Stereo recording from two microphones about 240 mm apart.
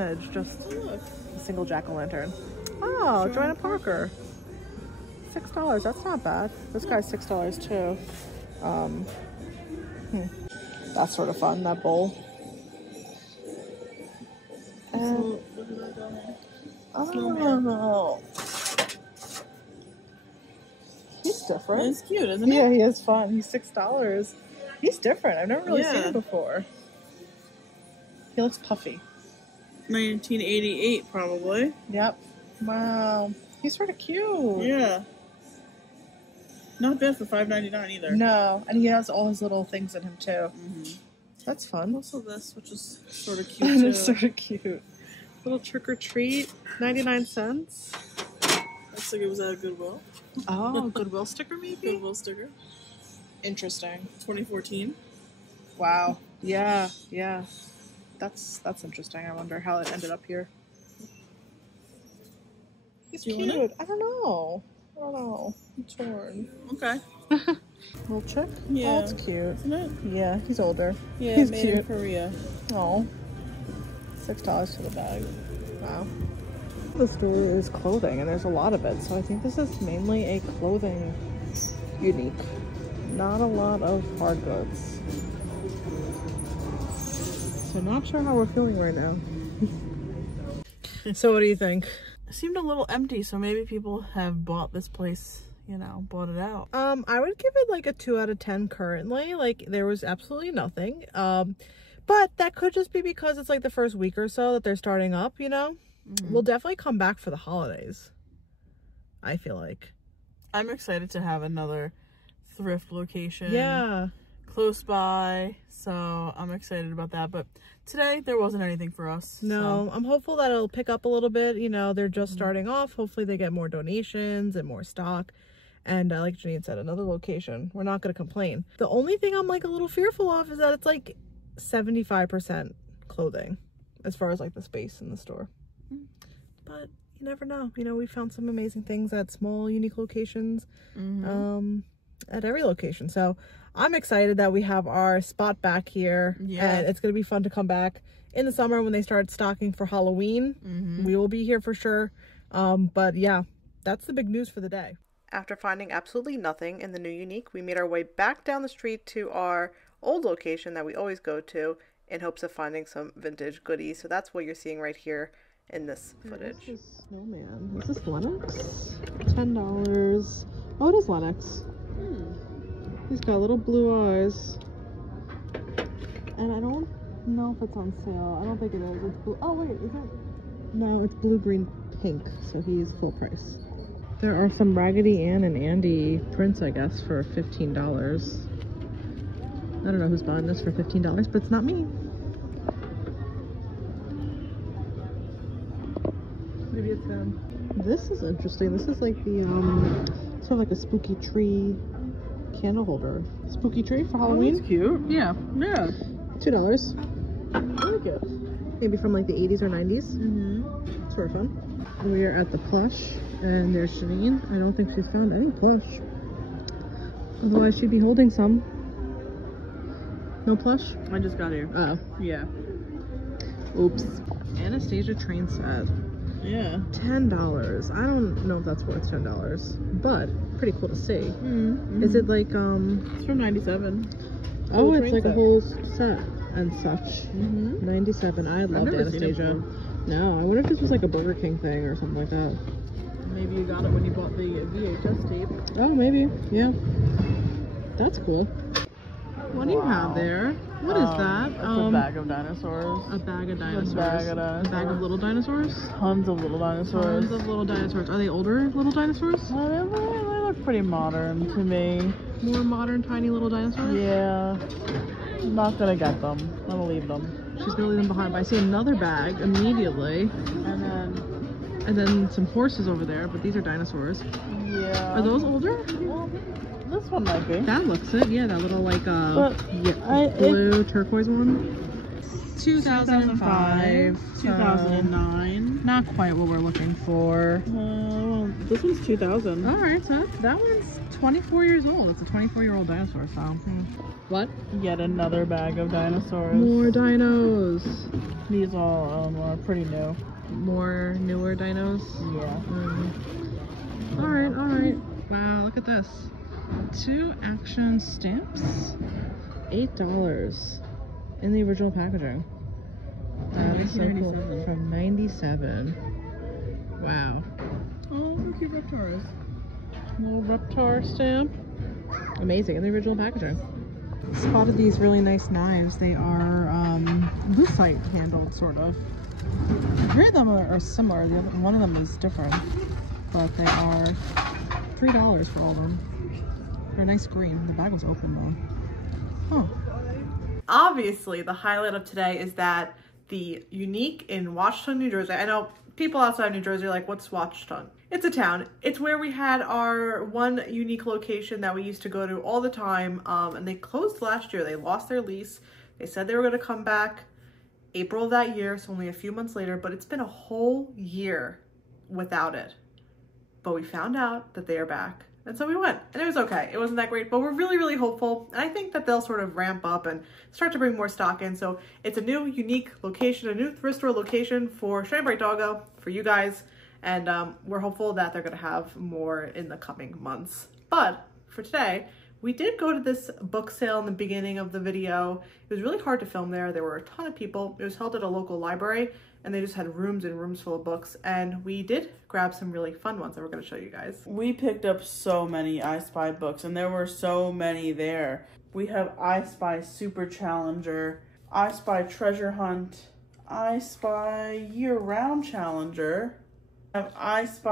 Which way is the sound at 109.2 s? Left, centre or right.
Left.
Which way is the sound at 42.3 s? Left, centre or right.
Centre.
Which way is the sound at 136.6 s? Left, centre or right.
Left.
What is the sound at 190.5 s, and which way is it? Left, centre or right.
Speech, centre.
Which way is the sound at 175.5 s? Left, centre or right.
Centre.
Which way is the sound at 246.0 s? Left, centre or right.
Centre.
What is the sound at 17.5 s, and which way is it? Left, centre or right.
A woman's voice, right.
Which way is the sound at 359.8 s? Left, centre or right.
Centre.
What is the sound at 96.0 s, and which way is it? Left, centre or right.
Speech, centre.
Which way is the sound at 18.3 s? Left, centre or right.
Centre.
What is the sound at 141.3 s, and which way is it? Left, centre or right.
Speech, centre.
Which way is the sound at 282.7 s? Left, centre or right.
Left.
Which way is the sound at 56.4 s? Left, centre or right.
Centre.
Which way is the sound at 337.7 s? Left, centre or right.
Left.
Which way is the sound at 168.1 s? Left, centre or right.
Right.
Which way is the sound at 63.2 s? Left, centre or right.
Right.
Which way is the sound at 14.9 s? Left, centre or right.
Centre.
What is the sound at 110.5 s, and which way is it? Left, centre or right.
Speech, centre.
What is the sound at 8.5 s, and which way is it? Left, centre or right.
Speech, centre.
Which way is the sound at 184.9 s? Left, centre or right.
Centre.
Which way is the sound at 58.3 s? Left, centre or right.
Right.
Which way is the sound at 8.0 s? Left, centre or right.
Centre.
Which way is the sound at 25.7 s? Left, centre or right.
Centre.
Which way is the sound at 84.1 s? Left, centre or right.
Centre.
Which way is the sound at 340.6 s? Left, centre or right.
Centre.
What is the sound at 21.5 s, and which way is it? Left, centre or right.
A woman's voice, right.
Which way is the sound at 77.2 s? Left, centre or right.
Left.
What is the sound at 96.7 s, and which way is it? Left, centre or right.
Speech, centre.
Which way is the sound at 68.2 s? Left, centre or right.
Centre.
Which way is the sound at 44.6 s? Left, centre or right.
Centre.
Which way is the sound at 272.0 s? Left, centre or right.
Centre.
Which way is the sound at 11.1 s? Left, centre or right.
Right.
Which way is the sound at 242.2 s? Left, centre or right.
Right.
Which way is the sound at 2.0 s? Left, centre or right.
Centre.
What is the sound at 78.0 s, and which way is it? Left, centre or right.
Speech, left.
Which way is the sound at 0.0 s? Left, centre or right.
Centre.